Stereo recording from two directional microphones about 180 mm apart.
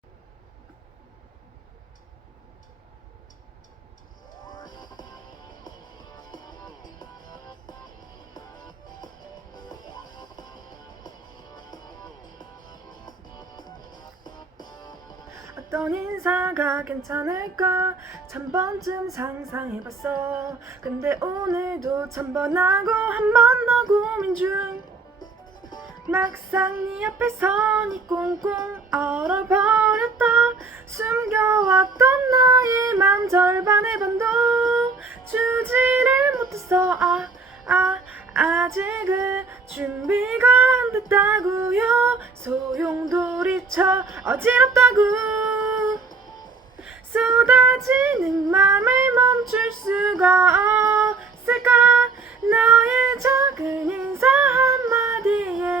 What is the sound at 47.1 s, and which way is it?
Music, 5° right (ahead or behind).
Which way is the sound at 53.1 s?
15° right (ahead or behind).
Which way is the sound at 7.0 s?
25° left (ahead or behind).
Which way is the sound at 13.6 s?
25° left (ahead or behind).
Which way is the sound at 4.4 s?
25° left (ahead or behind).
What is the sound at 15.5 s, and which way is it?
Music, 15° right (ahead or behind).